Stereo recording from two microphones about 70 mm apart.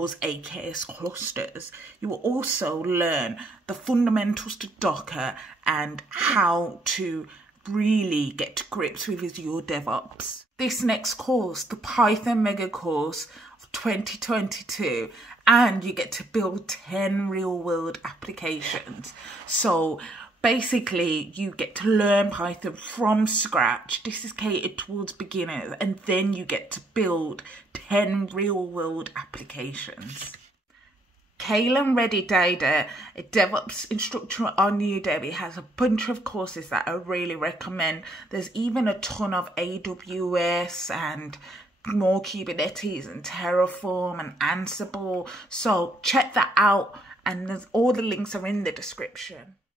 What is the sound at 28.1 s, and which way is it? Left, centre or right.
Speech, centre.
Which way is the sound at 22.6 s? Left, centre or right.
Centre.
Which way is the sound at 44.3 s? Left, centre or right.
Centre.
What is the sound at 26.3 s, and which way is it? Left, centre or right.
Speech, centre.